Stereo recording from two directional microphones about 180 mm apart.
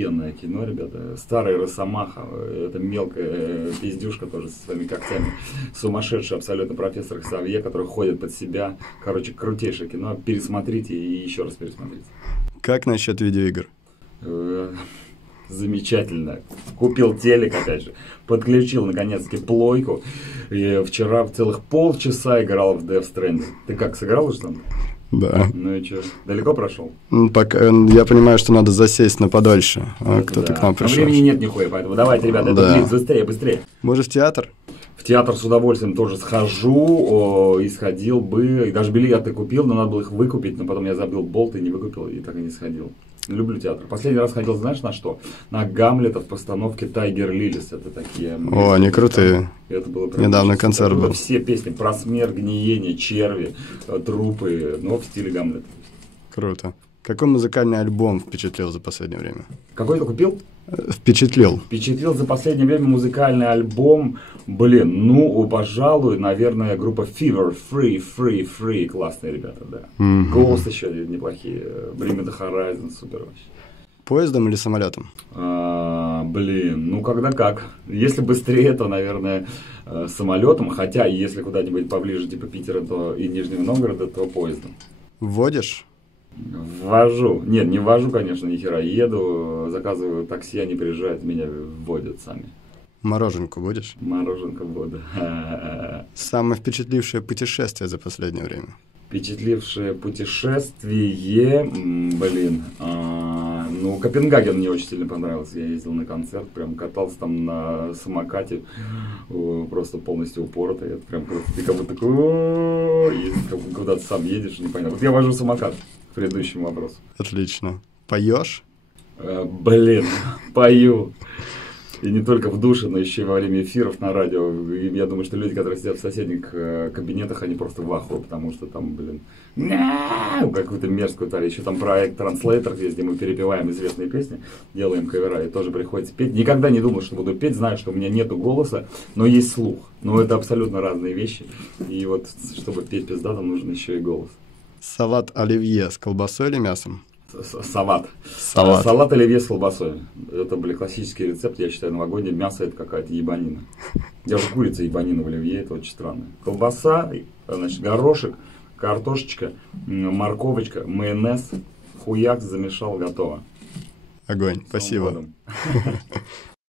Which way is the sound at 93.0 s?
20° left (ahead or behind).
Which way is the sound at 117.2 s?
20° left (ahead or behind).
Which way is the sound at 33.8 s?
20° left (ahead or behind).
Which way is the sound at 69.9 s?
25° left (ahead or behind).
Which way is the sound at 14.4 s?
10° right (ahead or behind).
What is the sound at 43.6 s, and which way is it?
Speech, 15° right (ahead or behind).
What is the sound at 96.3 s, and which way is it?
Speech, 20° left (ahead or behind).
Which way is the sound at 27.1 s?
25° left (ahead or behind).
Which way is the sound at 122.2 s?
15° right (ahead or behind).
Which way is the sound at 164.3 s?
20° left (ahead or behind).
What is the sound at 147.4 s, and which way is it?
Speech, 15° right (ahead or behind).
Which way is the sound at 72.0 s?
15° right (ahead or behind).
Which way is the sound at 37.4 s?
15° right (ahead or behind).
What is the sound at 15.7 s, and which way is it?
Speech, 15° right (ahead or behind).